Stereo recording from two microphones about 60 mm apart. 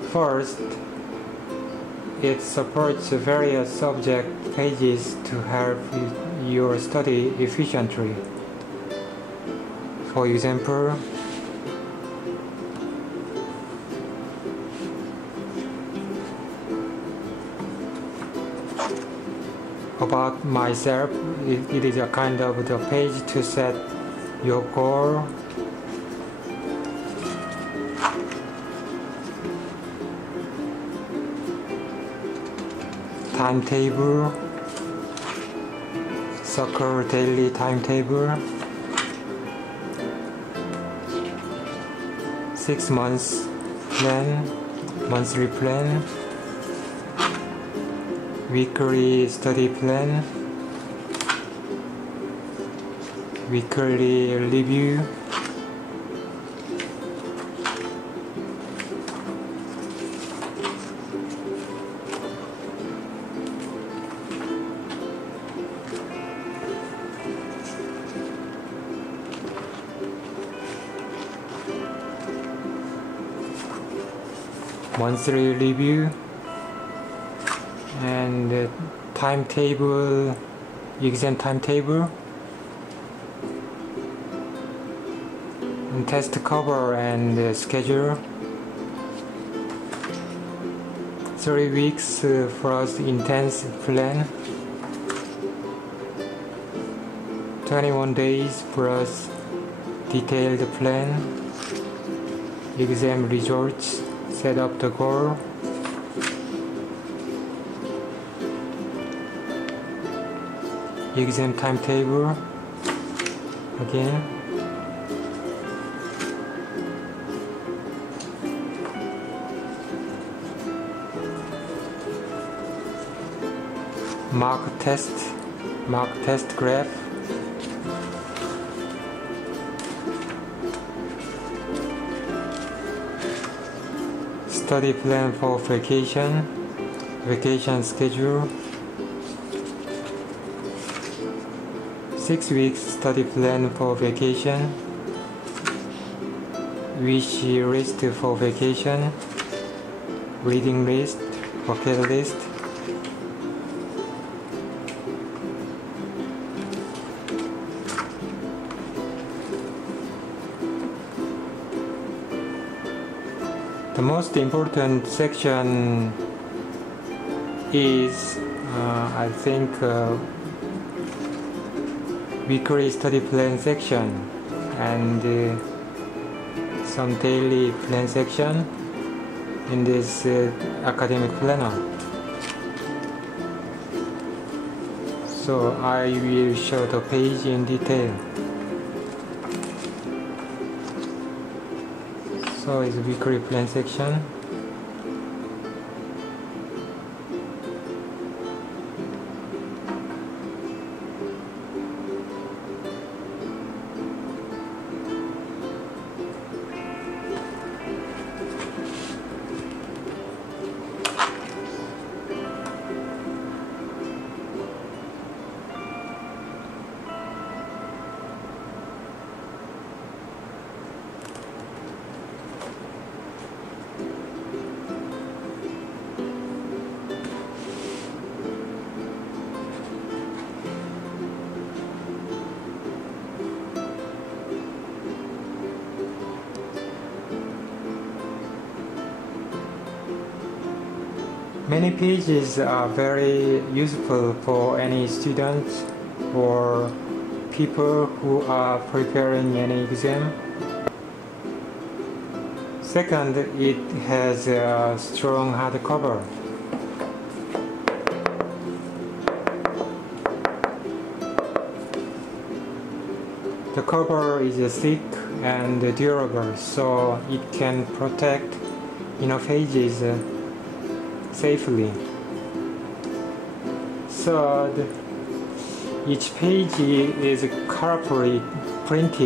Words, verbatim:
First, it supports various subject pages to help your study efficiently. For example, about myself, it, it is a kind of the page to set your goal, timetable, circle daily timetable, six months plan, monthly plan, weekly study plan, weekly review, monthly review, and uh, timetable, exam timetable, and test cover and uh, schedule. Three weeks uh, first intense plan, twenty-one days plus detailed plan, exam results, set up the goal, exam timetable again, mark test, mark test graph, study plan for vacation, vacation schedule, six weeks study plan for vacation, wish list for vacation, reading list, bucket list, the most important section is, uh, I think, uh, weekly study plan section and uh, some daily plan section in this uh, academic planner. So I will show the page in detail. So it's a weekly plan section. Many pages are very useful for any students or people who are preparing any exam. Second, it has a strong hardcover. The cover is thick and durable, so it can protect enough pages uh, safely. Third, each page is colorfully printed.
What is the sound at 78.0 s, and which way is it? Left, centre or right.
Speech, left.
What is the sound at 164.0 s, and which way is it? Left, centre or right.
Speech, left.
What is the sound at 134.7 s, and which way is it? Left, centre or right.
Speech, left.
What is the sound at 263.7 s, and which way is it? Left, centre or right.
Speech, left.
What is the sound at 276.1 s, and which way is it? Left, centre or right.
Speech, left.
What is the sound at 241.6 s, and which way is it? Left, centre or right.
Speech, left.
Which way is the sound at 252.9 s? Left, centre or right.
Left.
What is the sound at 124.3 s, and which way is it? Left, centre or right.
Speech, left.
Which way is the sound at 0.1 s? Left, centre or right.
Left.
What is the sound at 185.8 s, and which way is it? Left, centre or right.
Speech, left.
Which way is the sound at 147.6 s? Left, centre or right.
Left.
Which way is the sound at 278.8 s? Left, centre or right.
Left.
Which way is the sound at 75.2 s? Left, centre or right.
Left.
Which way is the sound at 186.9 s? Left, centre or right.
Left.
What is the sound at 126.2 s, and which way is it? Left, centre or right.
Speech, left.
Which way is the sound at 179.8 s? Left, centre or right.
Left.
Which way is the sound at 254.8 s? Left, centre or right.
Left.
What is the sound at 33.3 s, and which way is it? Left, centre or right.
Speech, left.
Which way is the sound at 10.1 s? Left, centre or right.
Left.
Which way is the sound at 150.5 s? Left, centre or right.
Left.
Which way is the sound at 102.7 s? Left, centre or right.
Left.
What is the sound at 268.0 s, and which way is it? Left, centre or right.
Speech, left.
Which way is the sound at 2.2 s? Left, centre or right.
Left.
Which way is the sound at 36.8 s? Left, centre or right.
Left.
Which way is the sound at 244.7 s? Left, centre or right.
Left.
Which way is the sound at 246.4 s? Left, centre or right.
Left.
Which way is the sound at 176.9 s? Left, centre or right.
Left.